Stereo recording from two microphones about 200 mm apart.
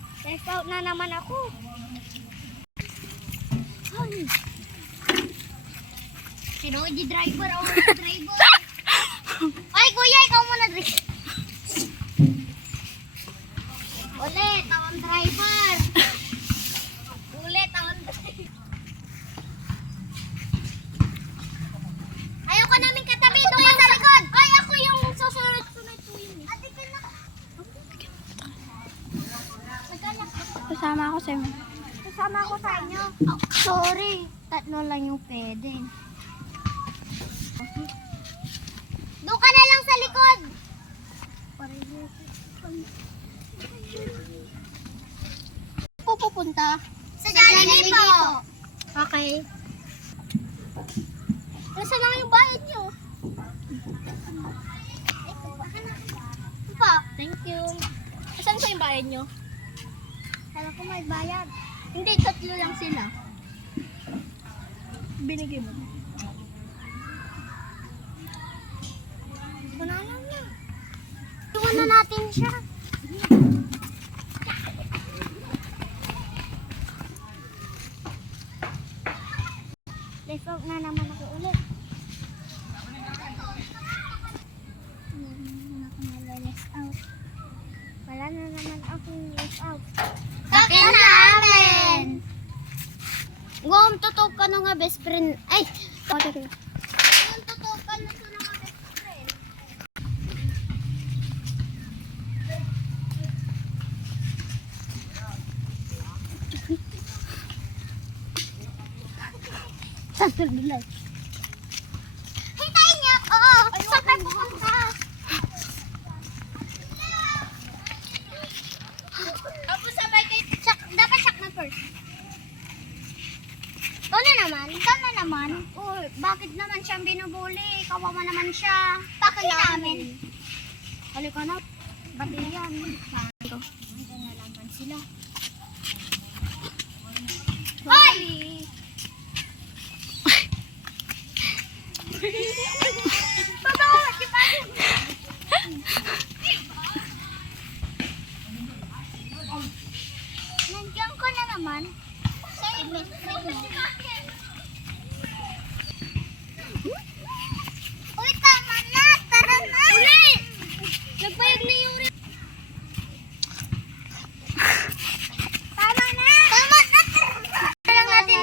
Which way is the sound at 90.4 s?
20° right (ahead or behind).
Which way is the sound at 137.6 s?
15° right (ahead or behind).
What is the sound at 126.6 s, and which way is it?
Speech, 5° right (ahead or behind).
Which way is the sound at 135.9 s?
5° right (ahead or behind).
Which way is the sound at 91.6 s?
10° right (ahead or behind).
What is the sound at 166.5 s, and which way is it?
Baby laughter, 20° right (ahead or behind).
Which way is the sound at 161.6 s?
55° right (ahead or behind).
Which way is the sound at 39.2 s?
10° right (ahead or behind).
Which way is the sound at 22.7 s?
60° right (ahead or behind).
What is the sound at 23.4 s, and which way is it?
Children playing, 10° right (ahead or behind).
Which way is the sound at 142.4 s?
40° right (ahead or behind).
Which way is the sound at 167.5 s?
10° right (ahead or behind).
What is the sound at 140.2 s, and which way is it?
Dog, 5° right (ahead or behind).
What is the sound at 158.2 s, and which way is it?
Children playing, 10° right (ahead or behind).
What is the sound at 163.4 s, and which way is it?
Biting, 10° right (ahead or behind).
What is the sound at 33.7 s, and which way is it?
A child's voice, 15° right (ahead or behind).